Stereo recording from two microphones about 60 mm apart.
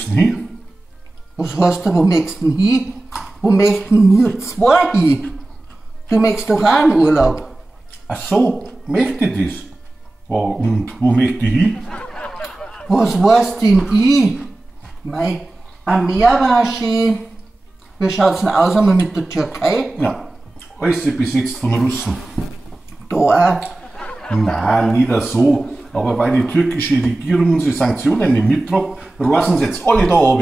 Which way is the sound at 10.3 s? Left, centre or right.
Centre.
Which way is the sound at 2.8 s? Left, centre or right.
Centre.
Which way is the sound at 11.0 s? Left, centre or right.
Left.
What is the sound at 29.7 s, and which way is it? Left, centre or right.
Speech, left.